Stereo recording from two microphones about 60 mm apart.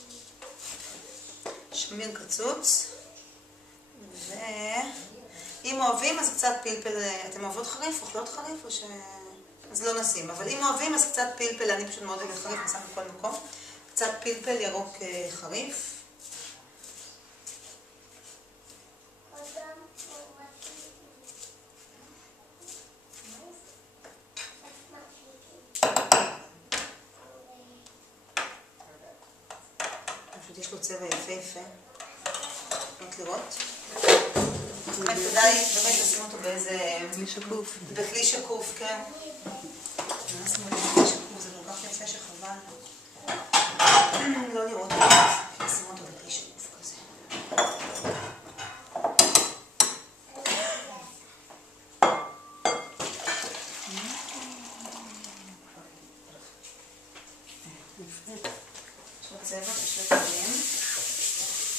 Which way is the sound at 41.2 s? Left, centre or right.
Centre.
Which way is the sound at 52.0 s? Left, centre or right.
Centre.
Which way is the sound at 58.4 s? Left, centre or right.
Centre.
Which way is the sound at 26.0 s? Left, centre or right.
Centre.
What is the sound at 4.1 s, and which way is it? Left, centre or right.
A woman's voice, centre.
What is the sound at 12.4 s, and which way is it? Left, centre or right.
A woman's voice, centre.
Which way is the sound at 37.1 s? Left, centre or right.
Centre.